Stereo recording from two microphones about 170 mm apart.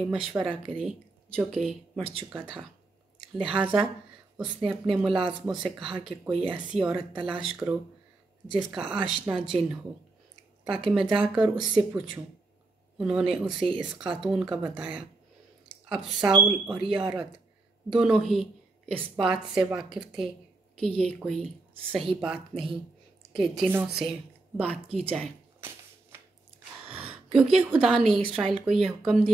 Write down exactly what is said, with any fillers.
मशवरा करे जो कि मर चुका था। लिहाजा उसने अपने मुलाजमों से कहा कि कोई ऐसी औरत तलाश करो जिसका आशना जिन हो ताकि मैं जाकर उससे पूछूं। उन्होंने उसे इस खातून का बताया। अब साउल और ये औरत दोनों ही इस बात से वाकिफ़ थे कि ये कोई सही बात नहीं कि जिनों से बात की जाए, क्योंकि खुदा ने इस्राएल को यह हुक्म दिया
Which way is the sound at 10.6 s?
5° right (ahead or behind).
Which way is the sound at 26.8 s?
5° right (ahead or behind).